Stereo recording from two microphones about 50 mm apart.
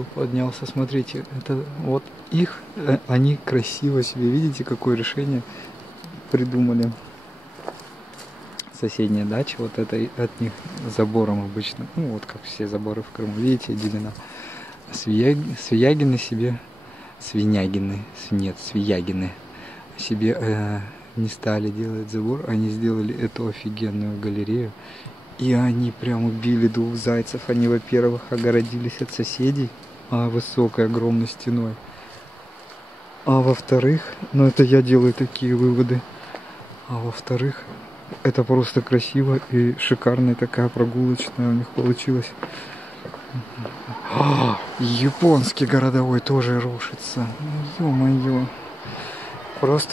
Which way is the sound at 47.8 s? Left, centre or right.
Left.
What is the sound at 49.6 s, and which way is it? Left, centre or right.
Speech, left.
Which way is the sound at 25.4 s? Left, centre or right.
Left.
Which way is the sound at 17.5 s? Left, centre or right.
Left.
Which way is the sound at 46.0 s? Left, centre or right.
Left.